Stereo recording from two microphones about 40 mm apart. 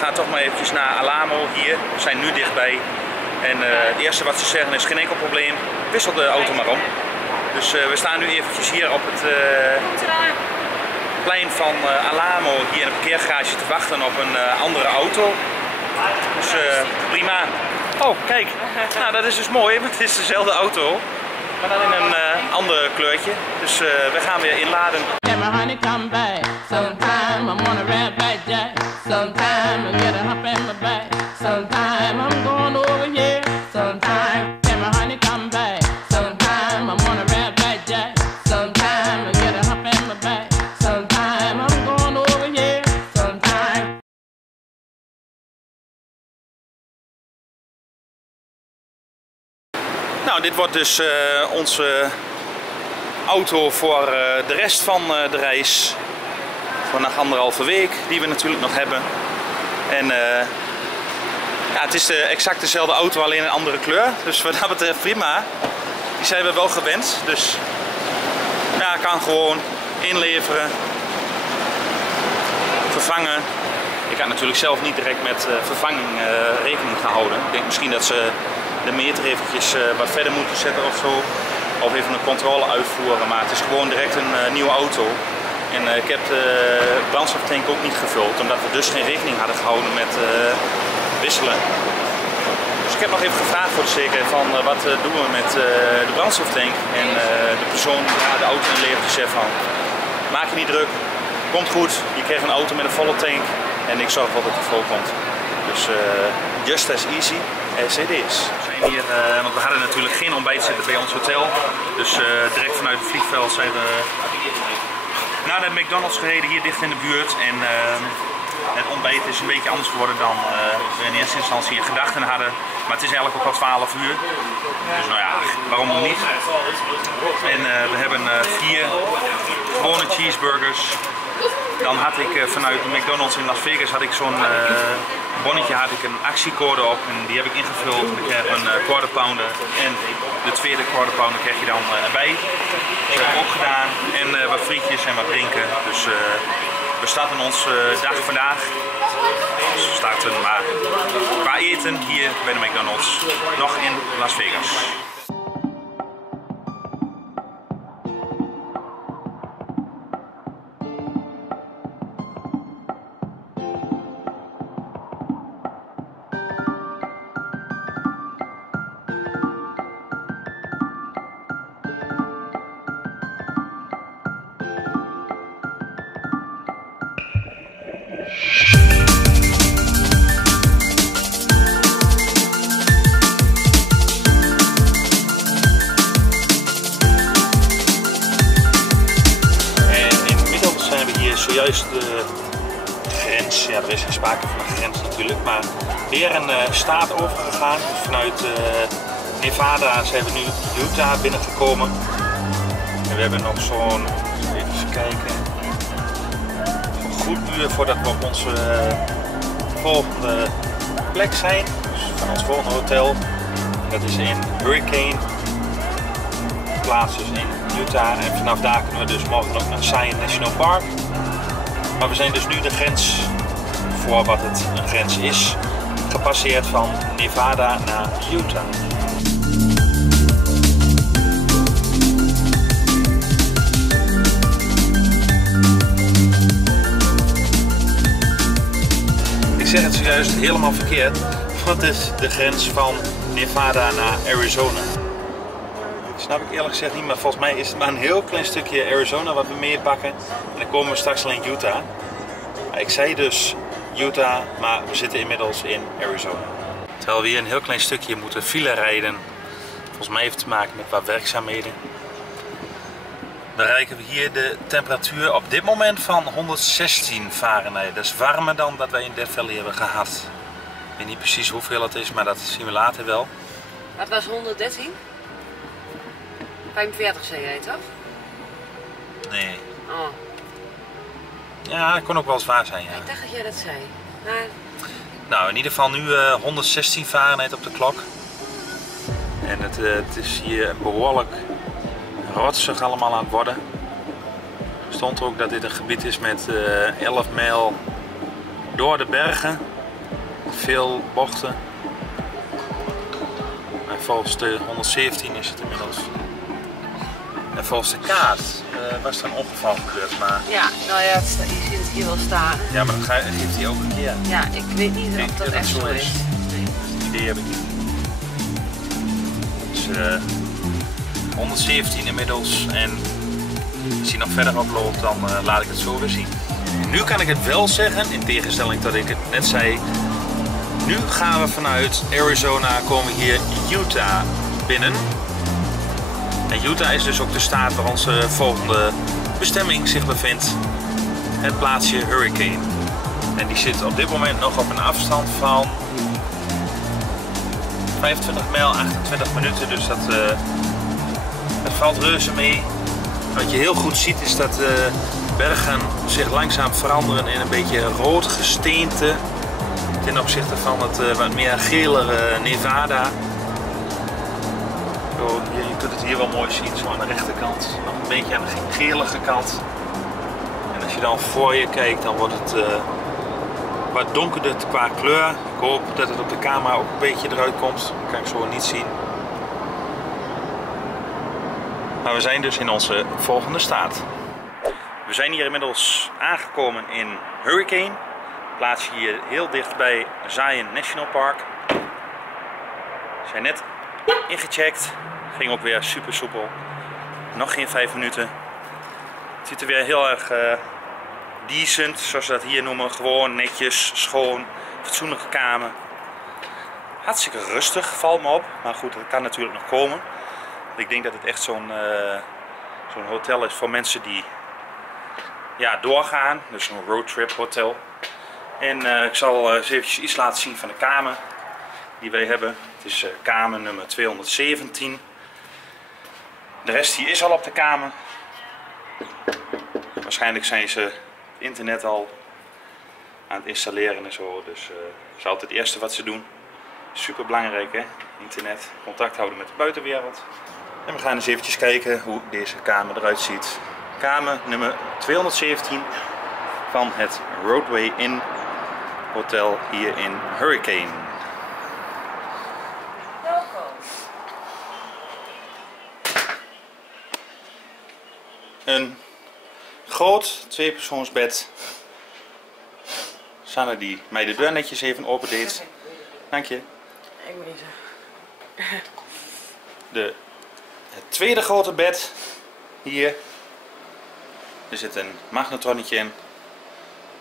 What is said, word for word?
We gaan toch maar eventjes naar Alamo hier. We zijn nu dichtbij. En uh, het eerste wat ze zeggen is geen enkel probleem. Wissel de auto maar om. Dus uh, we staan nu eventjes hier op het uh, plein van uh, Alamo hier in de parkeergarage te wachten op een uh, andere auto. Dus uh, prima. Oh kijk, nou dat is dus mooi, want het is dezelfde auto. Maar dan in een uh, ander kleurtje. Dus uh, we gaan weer inladen. Nou, dit wordt dus uh, onze auto voor uh, de rest van uh, de reis. Voor nog anderhalve week, die we natuurlijk nog hebben. En uh, ja, het is de, exact dezelfde auto, alleen een andere kleur. Dus wat dat betreft prima. Die zijn we wel gewend. Dus ja, kan gewoon inleveren, vervangen. Ik had natuurlijk zelf niet direct met uh, vervanging uh, rekening gehouden. Ik denk misschien dat ze de meter eventjes uh, wat verder moeten zetten of zo. Of even een controle uitvoeren, maar het is gewoon direct een uh, nieuwe auto. En uh, ik heb de brandstoftank ook niet gevuld, omdat we dus geen rekening hadden gehouden met uh, wisselen. Dus ik heb nog even gevraagd voor de zekerheid van uh, wat uh, doen we met uh, de brandstoftank. En uh, de persoon die ja, de auto inlevert die zegt van, maak je niet druk, komt goed. Je krijgt een auto met een volle tank en ik zorg wel dat het vol komt. Dus uh, just as easy as it is. We zijn hier, uh, want we hadden natuurlijk geen ontbijt zitten bij ons hotel. Dus uh, direct vanuit het vliegveld zijn we naar de McDonald's gereden hier dicht in de buurt. En uh, het ontbijt is een beetje anders geworden dan uh, we in eerste instantie in gedachten hadden. Maar het is eigenlijk ook al twaalf uur. Dus nou ja, waarom ook niet. En uh, we hebben uh, vier gewone cheeseburgers. Dan had ik uh, vanuit de McDonald's in Las Vegas had ik zo'n uh, bonnetje, had ik een actiecode op en die heb ik ingevuld. Ik heb een uh, quarter pounder en de tweede quarter pounder krijg je dan uh, erbij. Dat heb ik ook gedaan en uh, wat frietjes en wat drinken. Dus uh, we starten onze uh, dag vandaag. Dus we starten maar qua eten hier bij de McDonald's nog in Las Vegas. Zojuist de grens, ja, er is geen sprake van een grens natuurlijk, maar weer een uh, staat overgegaan. Dus vanuit uh, Nevada zijn we nu Utah binnengekomen. En we hebben nog zo'n, even kijken, een goed uur voordat we op onze uh, volgende plek zijn. Dus van ons volgende hotel. Dat is in Hurricane, plaats dus in Utah. En vanaf daar kunnen we dus morgen ook naar Zion National Park. Maar we zijn dus nu de grens, voor wat het een grens is, gepasseerd van Nevada naar Utah. Ik zeg het zojuist helemaal verkeerd, want het is de grens van Nevada naar Arizona. Snap ik eerlijk gezegd niet, maar volgens mij is het maar een heel klein stukje Arizona wat we meepakken. En dan komen we straks al in Utah. Ik zei dus Utah, maar we zitten inmiddels in Arizona. Terwijl we hier een heel klein stukje moeten file rijden. Volgens mij heeft het te maken met wat werkzaamheden. Bereiken we hier de temperatuur op dit moment van honderdzestien Fahrenheit. Dat is warmer dan dat wij in Death Valley hebben gehad. Ik weet niet precies hoeveel het is, maar dat zien we later wel. Wat was honderddertien? vijfenveertig zei jij toch? Nee. Oh. Ja, dat kon ook wel eens waar zijn. Ja. Ik dacht dat jij dat zei. Maar... Nou, in ieder geval nu uh, honderdzestien Fahrenheit op de klok. En het, uh, het is hier behoorlijk rotsig allemaal aan het worden. Er stond ook dat dit een gebied is met uh, elf mijl door de bergen. Veel bochten. En volgens de honderdzeventien is het inmiddels. En volgens de kaart uh, was er een ongeval gebeurd, maar... Ja, nou ja, het, je ziet het hier wel staan. Ja, maar dat geeft hij ook een keer. Ja, ik weet niet of dat, dat echt zo is. Nee. Dat idee heb ik niet. Dus uh, honderdzeventien inmiddels en als hij nog verder oploopt, dan uh, laat ik het zo weer zien. Nu kan ik het wel zeggen, in tegenstelling tot ik het net zei. Nu gaan we vanuit Arizona, komen hier Utah binnen. En Utah is dus ook de staat waar onze volgende bestemming zich bevindt. Het plaatsje Hurricane. En die zit op dit moment nog op een afstand van vijfentwintig mijl, achtentwintig minuten. Dus dat, uh, dat valt reuze mee. Wat je heel goed ziet is dat de bergen zich langzaam veranderen in een beetje rood gesteente. Ten opzichte van het uh, wat meer gelere Nevada. Zo, je, je kunt het hier wel mooi zien, zo aan de rechterkant. Nog een beetje aan de gelige kant. En als je dan voor je kijkt, dan wordt het uh, wat donkerder qua kleur. Ik hoop dat het op de camera ook een beetje eruit komt. Dat kan ik zo niet zien. Maar we zijn dus in onze volgende staat. We zijn hier inmiddels aangekomen in Hurricane. Plaats hier heel dicht bij Zion National Park. We zijn net ingecheckt. Ging ook weer super soepel. Nog geen vijf minuten. Het ziet er weer heel erg uh, decent, zoals ze dat hier noemen. Gewoon netjes, schoon, fatsoenlijke kamer. Hartstikke rustig, valt me op. Maar goed, dat kan natuurlijk nog komen. Ik denk dat het echt zo'n uh, zo'n hotel is voor mensen die ja, doorgaan. Dus een roadtrip hotel. En uh, ik zal uh, eens eventjes iets laten zien van de kamer die wij hebben. Het is uh, kamer nummer tweehonderdzeventien. De rest hier is al op de kamer. Waarschijnlijk zijn ze het internet al aan het installeren en zo. Dus uh, dat is altijd het eerste wat ze doen. Super belangrijk, hè? Internet, contact houden met de buitenwereld. En we gaan eens eventjes kijken hoe deze kamer eruit ziet. Kamer nummer tweehonderdzeventien van het Rodeway Inn Hotel hier in Hurricane. Welkom. Een groot tweepersoonsbed. Sanne die mij de deur netjes even opendeed. Dank je. Ik moet niet zeggen. De Het tweede grote bed hier. Er zit een magnetronnetje in.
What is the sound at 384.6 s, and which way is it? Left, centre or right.
Speech, centre.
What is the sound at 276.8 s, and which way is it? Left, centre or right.
Speech, right.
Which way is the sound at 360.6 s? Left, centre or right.
Centre.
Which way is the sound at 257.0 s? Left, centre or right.
Centre.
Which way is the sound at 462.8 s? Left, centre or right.
Centre.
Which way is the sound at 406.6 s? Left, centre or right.
Centre.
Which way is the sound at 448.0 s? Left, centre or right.
Centre.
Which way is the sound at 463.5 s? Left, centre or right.
Centre.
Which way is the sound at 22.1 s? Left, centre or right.
Centre.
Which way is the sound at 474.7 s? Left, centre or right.
Centre.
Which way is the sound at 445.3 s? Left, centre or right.
Left.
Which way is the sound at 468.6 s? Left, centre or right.
Right.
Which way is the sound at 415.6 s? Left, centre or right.
Centre.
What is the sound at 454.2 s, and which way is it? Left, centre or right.
Vehicle, centre.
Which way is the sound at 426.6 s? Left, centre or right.
Centre.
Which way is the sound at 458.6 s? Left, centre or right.
Centre.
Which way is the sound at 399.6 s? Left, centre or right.
Centre.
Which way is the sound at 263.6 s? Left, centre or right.
Centre.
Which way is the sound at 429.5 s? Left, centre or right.
Right.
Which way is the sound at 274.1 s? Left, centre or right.
Right.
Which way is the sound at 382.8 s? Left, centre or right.
Centre.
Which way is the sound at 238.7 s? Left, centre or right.
Centre.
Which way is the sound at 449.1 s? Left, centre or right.
Centre.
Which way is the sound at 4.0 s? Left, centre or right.
Centre.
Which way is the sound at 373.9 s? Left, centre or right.
Centre.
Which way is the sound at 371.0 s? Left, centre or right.
Centre.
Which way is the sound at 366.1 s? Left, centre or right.
Centre.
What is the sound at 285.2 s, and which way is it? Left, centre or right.
Speech, centre.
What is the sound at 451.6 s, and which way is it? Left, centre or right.
Vehicle, left.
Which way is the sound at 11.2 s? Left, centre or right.
Centre.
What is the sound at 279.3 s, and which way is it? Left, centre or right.
Speech, centre.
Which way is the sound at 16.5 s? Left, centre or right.
Centre.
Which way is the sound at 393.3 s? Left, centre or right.
Centre.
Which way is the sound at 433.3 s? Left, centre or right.
Centre.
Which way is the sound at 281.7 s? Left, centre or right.
Centre.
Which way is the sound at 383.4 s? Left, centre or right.
Left.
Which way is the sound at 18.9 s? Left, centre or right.
Left.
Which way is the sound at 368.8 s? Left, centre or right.
Centre.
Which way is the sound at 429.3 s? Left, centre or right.
Right.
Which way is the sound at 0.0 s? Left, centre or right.
Centre.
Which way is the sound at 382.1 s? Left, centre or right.
Centre.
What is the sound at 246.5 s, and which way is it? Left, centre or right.
Speech, centre.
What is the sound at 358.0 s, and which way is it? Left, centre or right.
Speech, centre.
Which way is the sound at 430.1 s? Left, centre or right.
Centre.